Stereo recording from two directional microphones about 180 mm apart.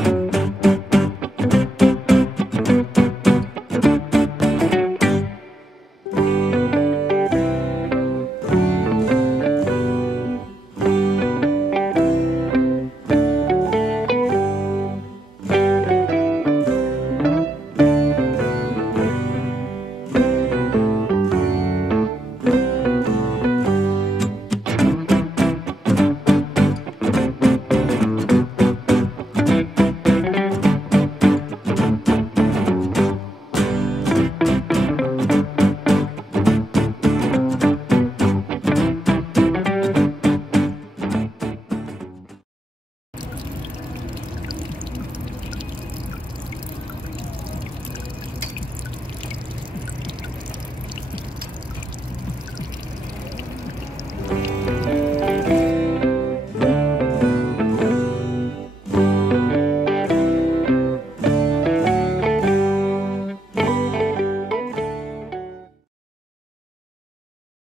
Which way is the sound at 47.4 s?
30° right (ahead or behind).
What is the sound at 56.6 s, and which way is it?
Music, centre (ahead or behind).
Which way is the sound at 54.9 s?
Centre (ahead or behind).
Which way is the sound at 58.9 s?
Centre (ahead or behind).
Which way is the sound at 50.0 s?
25° right (ahead or behind).